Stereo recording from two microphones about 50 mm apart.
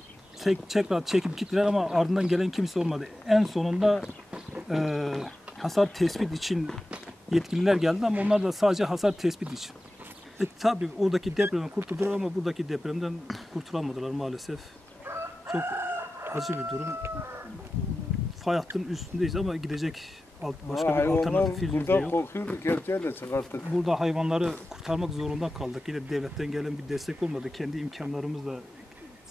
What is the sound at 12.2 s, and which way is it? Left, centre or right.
Speech, centre.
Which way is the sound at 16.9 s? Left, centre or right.
Right.